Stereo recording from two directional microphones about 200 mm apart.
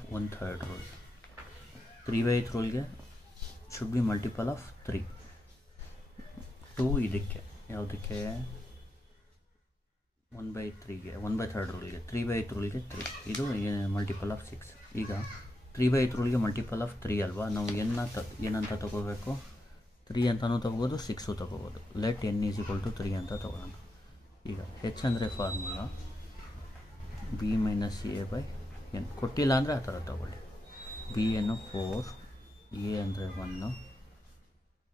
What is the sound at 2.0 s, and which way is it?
Speech, 15° left (ahead or behind).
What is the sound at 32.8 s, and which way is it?
Speech, 20° left (ahead or behind).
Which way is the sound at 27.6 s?
20° left (ahead or behind).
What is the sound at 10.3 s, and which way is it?
Speech, 15° left (ahead or behind).